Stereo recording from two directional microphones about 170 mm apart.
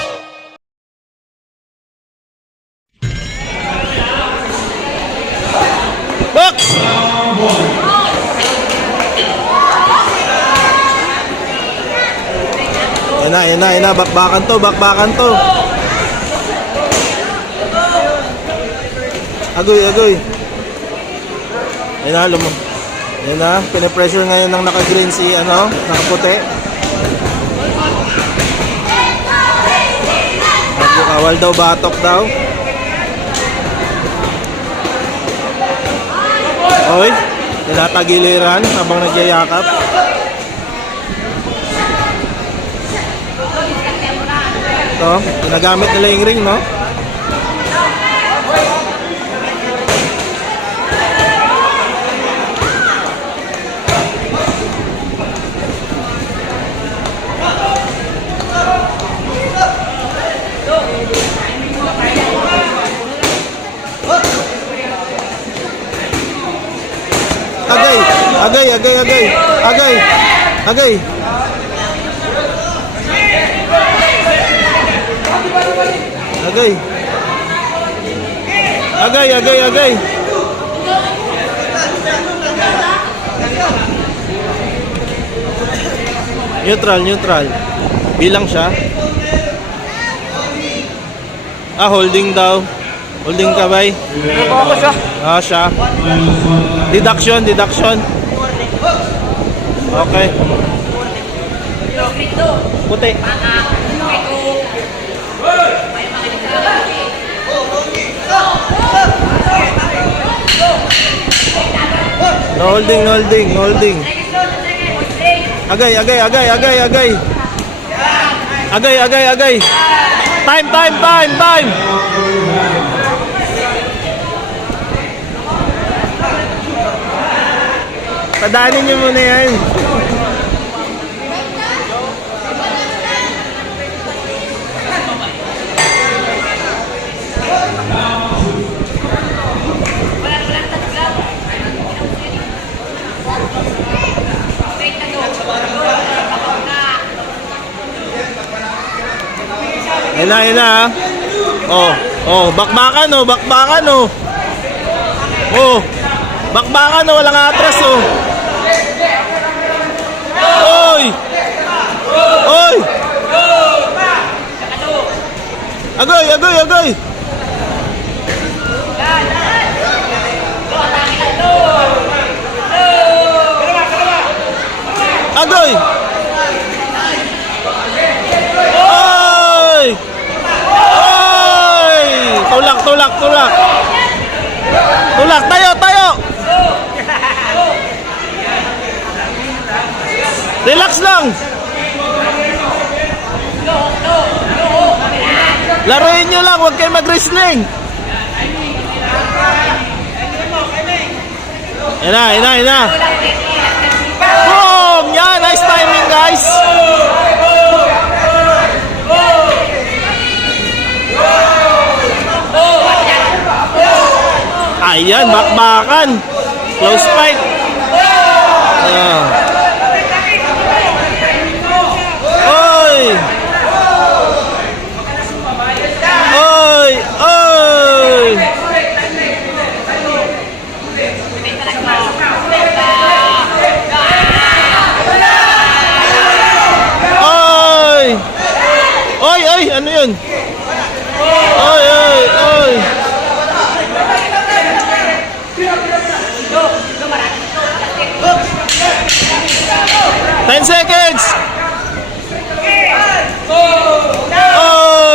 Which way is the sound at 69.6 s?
20° left (ahead or behind).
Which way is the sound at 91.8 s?
5° left (ahead or behind).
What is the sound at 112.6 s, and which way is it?
Speech, 15° left (ahead or behind).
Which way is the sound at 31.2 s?
15° left (ahead or behind).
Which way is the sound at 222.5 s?
10° left (ahead or behind).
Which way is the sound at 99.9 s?
10° left (ahead or behind).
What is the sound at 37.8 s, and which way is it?
Speech, 15° left (ahead or behind).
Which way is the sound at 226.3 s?
10° left (ahead or behind).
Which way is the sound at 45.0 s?
15° left (ahead or behind).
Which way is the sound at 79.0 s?
10° left (ahead or behind).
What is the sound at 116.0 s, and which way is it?
A man's voice, 15° left (ahead or behind).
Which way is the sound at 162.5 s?
15° left (ahead or behind).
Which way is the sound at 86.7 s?
10° left (ahead or behind).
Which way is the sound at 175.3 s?
15° left (ahead or behind).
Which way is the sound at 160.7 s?
10° left (ahead or behind).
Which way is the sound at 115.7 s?
15° left (ahead or behind).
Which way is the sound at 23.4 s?
15° left (ahead or behind).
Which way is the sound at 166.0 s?
15° left (ahead or behind).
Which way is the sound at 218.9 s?
10° left (ahead or behind).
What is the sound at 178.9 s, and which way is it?
Crowd, 15° left (ahead or behind).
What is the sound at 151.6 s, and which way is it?
A man's voice, 10° left (ahead or behind).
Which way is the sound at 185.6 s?
5° left (ahead or behind).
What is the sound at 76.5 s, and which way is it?
A man's voice, 15° left (ahead or behind).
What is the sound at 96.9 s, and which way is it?
Speech, 10° left (ahead or behind).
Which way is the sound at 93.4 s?
5° left (ahead or behind).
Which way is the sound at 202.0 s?
10° left (ahead or behind).